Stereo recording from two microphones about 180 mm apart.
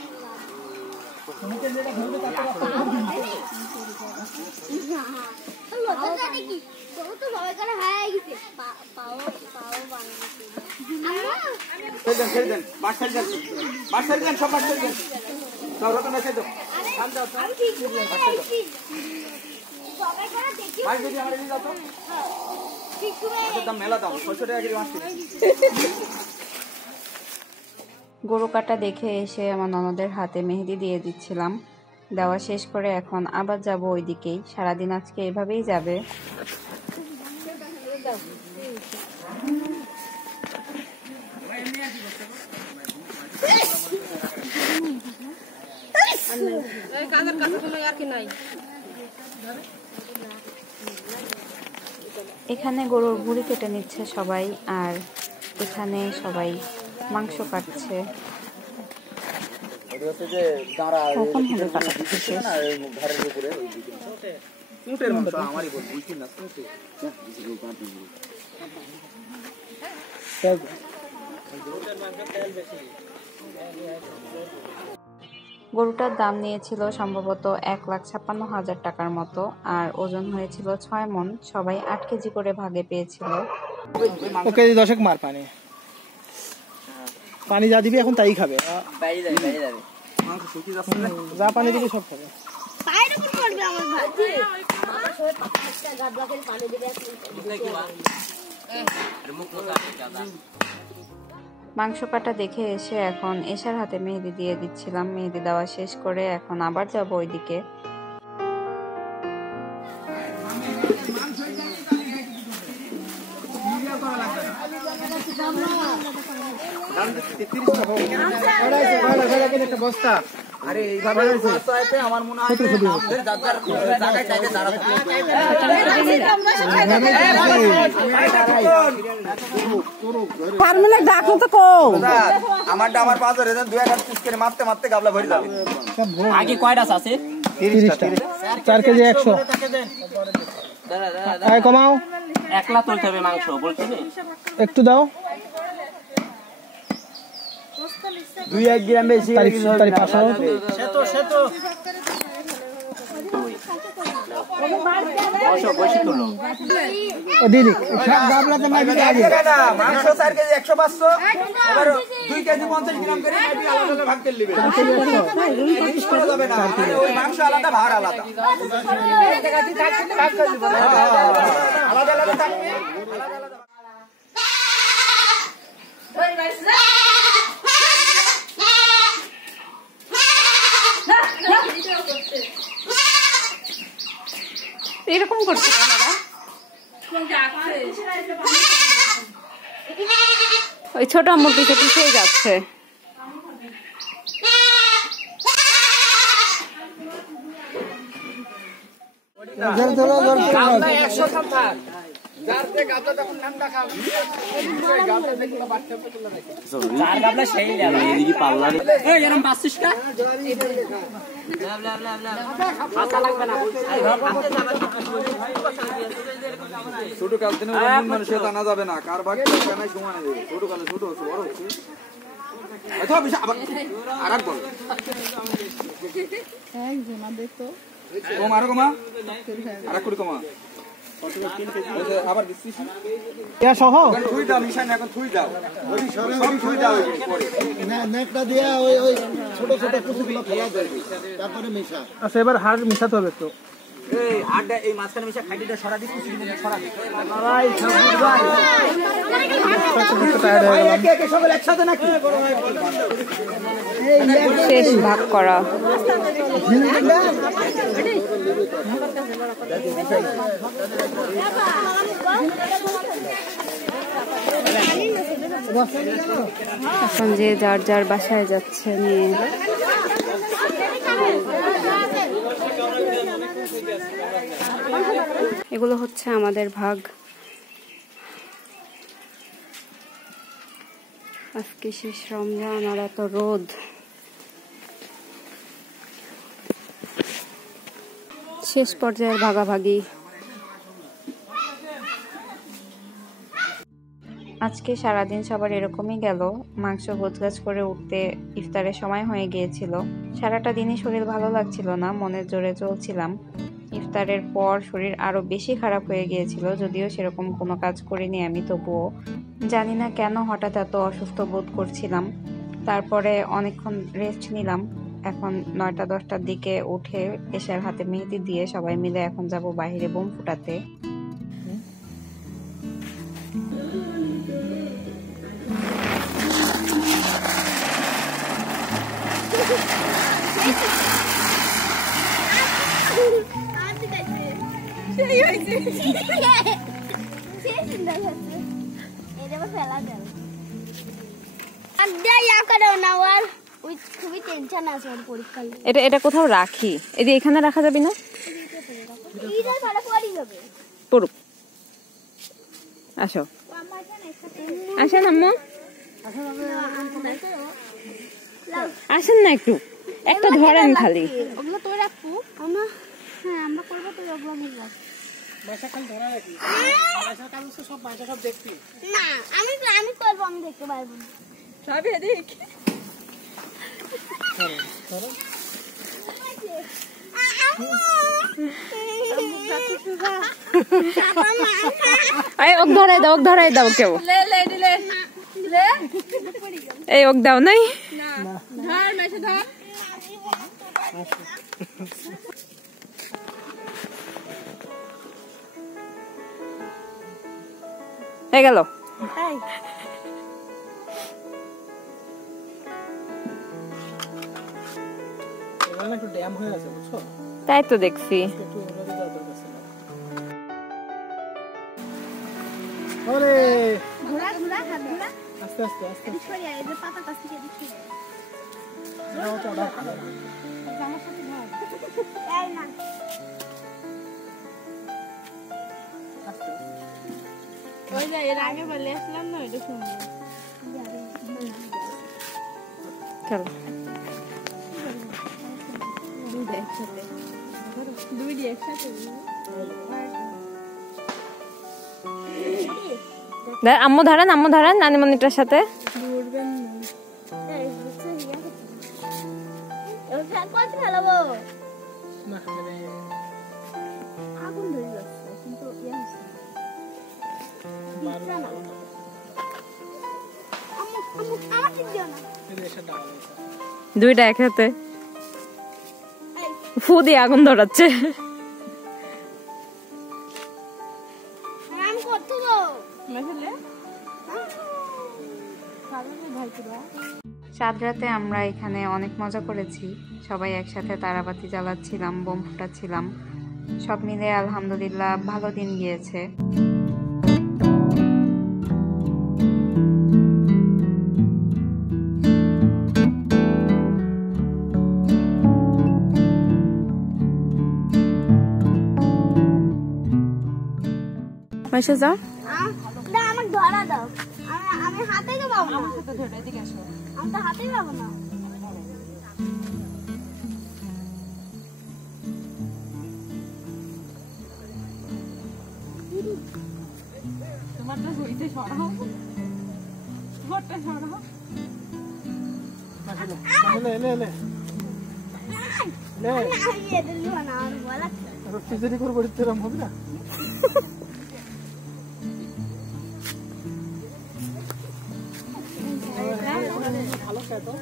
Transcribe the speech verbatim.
গরু কাটা দেখে এসে আমার ননদের হাতে মেহেদি দিয়ে দিচ্ছিলাম। দেওয়া শেষ করে এখন আবার যাব ওইদিকেই। সারাদিন আজকে এভাবেই যাবে। এখানে গরুর ভুঁড়ি কেটে নিচ্ছে সবাই, আর এখানে সবাই মাংস কাটছে। কখন হবে কাটাকাটি শেষ? গরুটার দাম নিয়েছিল সম্ভবত এক লাখ ছাপ্পান্ন হাজার টাকার মতো, আর ওজন হয়েছিল ছয় মন। সবাই আট কেজি করে ভাগে পেয়েছিল। দশেক মার পানি পানি যা দিবি এখন তাই খাবে, যা পানি দিবি সব খাবে। মাংস কাটা দেখে এসে এখন এশার হাতে মেহেদি দিয়ে দিচ্ছিলাম। মেহেদি দেওয়া শেষ করে এখন আবার যাবো ওইদিকে। আমার মনে হয় আমারটা আমার পাঁচ হাজার দুই হাজার পিস করে মারতে মারতে গাবলা ভরে যাবে। আগে কয়টা আছে? চার কেজি একশো কমাও। একলা তুলতে হবে মাংস বলছি, একটু দাও। দুই এক গ্রাম বেশি মাংস চার কেজি একশো পাঁচশো এবার দুই কেজি পঞ্চাশ গ্রাম করে আলাদা ভাগ করে নেবে। মাংস আলাদা ভাড় আলাদা আলাদা আলাদা থাকবে। এরকম করছে ওই ছোট আম্মুর পিছে পিছিয়ে যাচ্ছে। ছোট কাল দিনে মানুষের জানা যাবে না কার ভাগে সমান ছোট কালে ছোট হচ্ছে বড় হচ্ছে আর এক বল কমা আরো কমা আর এক কোটি কমা আবার দিচ্ছিস সহ থুই দাও মিশান এখন থুই দাও সব থুই দাও নেকটা দিয়া ওই ওই ছোট ছোট কুচুগুলো ফেলা দেবে তারপরে মিশা। আচ্ছা এবার হাড় মিশাতে হবে তো এই হাড়টা এই মাছখানে মিশা খাইটিটা সরা দিই কুচুগুলো সরা দিই ভাই ভাই একে একে সব একসাথে নাকি শেষ ভাগ করা এখন যে যার যার বাসায় যাচ্ছে নিয়ে। এগুলো হচ্ছে আমাদের ভাগ। আজকে শেষ রমজান আর এত রোদ। শেষ পর্যায়ের ভাগাভাগি। আজকে সারাদিন সবার এরকমই গেল। মাংস গোছগাছ করে উঠতে ইফতারের সময় হয়ে গিয়েছিল। সারাটা দিনই শরীর ভালো লাগছিল না, মনের জোরে চলছিলাম। ইফতারের পর শরীর আরো বেশি খারাপ হয়ে গিয়েছিল, যদিও সেরকম কোনো কাজ করিনি আমি, তবুও জানি না কেন হঠাৎ এত অসুস্থ বোধ করছিলাম। তারপরে অনেকক্ষণ রেস্ট নিলাম। এখন নয়টা দশটার দিকে উঠে এশার হাতে মেহেদি দিয়ে সবাই মিলে এখন যাব বাইরে বোম ফুটাতে। এটা এটা কোথাও রাখি, এটা এখানে রাখা যাবে না? পড়ুক, আসো আসেন আম্মু, আসেন না একটু, একটা ধরেন খালি। ওগুলো তো রাখবো আমরা, হ্যাঁ আমরা করবো তো ওগুলো বুঝবো। মাসা খালি ধরে রাখি, মাসা কাজ সব মাসা সব দেখবি না, আমি আমি করব, আমি দেখতে পারবো না সবই দেখ। চলো আয় ওক ধরাই দাও, ওক ধরাই দাও কেউ, লে লে লে লে এই ওক দাও নাই না, ধর মাসা ধর। হয়ে গেল। তাই তো দেখছি। এর আগে বলে আসলাম না, এটা শুনবো। চলো একসাথে দুই দিয়ে একসাথে আম্মু ধরেন, আম্মু ধরেন নানিমণিটার সাথে। দুইটা একসাথে ফু দিয়ে আগুন ধরাচ্ছে। সাত রাতে আমরা এখানে অনেক মজা করেছি, সবাই একসাথে তারাবাতি জ্বালাচ্ছিলাম, বোম ফুটাচ্ছিলাম, সব মিলে আলহামদুলিল্লাহ ভালো দিন গিয়েছে। মাসে যাও, না আমাকে ধরা দাও, আমি আমি হাতে কে পাবো না, আমার হাতে ধরে এদিকে আসো, আমি তো হাতেই পাবো না। তোমারটা হইতে সরাও, তোমারটা সরাও, লে লে লে লে আমি এদের লিও না, আর বলা তো ফিজিরি করে পড়তে রাম হবে না। ভালো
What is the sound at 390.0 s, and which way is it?
Hands, 45° right (ahead or behind).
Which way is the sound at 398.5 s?
Centre (ahead or behind).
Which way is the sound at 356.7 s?
75° right (ahead or behind).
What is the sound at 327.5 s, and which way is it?
Light engine, 10° right (ahead or behind).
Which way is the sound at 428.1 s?
35° left (ahead or behind).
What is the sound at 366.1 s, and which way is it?
Speech, 55° left (ahead or behind).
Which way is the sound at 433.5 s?
5° right (ahead or behind).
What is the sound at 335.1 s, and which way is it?
Speech, 65° right (ahead or behind).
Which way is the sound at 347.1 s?
5° right (ahead or behind).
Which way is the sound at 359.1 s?
45° left (ahead or behind).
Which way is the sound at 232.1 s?
30° left (ahead or behind).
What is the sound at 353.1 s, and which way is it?
Speech, 35° left (ahead or behind).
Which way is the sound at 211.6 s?
10° right (ahead or behind).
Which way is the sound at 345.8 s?
5° left (ahead or behind).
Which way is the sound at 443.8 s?
Centre (ahead or behind).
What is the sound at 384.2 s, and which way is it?
Speech, centre (ahead or behind).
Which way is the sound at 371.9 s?
80° right.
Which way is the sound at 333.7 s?
75° right (ahead or behind).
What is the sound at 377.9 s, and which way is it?
Speech, 15° right (ahead or behind).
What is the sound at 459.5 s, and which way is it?
Music, centre (ahead or behind).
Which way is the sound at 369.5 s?
80° right.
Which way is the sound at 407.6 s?
Centre (ahead or behind).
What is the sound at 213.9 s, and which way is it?
Speech, 25° left (ahead or behind).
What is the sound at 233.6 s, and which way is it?
Speech, 50° right (ahead or behind).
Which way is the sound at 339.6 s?
30° right (ahead or behind).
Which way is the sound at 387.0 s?
Centre (ahead or behind).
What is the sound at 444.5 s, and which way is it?
A woman's voice, centre (ahead or behind).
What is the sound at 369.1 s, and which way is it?
A child's voice, 55° right (ahead or behind).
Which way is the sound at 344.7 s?
25° right (ahead or behind).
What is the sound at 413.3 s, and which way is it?
Speech, 25° left (ahead or behind).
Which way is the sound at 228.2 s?
60° right (ahead or behind).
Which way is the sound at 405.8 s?
30° left (ahead or behind).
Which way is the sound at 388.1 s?
80° right.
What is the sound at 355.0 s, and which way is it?
Speech, 65° left (ahead or behind).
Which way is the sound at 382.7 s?
20° right (ahead or behind).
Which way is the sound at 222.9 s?
20° right (ahead or behind).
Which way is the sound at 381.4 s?
60° right (ahead or behind).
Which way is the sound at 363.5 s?
45° right (ahead or behind).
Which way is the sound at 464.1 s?
5° left (ahead or behind).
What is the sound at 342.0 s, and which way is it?
Speech, 40° right (ahead or behind).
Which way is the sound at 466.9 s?
10° left (ahead or behind).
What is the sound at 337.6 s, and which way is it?
Children playing, 60° right (ahead or behind).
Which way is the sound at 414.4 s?
10° left (ahead or behind).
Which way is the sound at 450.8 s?
80° right.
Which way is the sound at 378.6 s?
Centre (ahead or behind).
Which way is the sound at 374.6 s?
Centre (ahead or behind).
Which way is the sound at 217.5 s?
5° left (ahead or behind).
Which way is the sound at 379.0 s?
25° right (ahead or behind).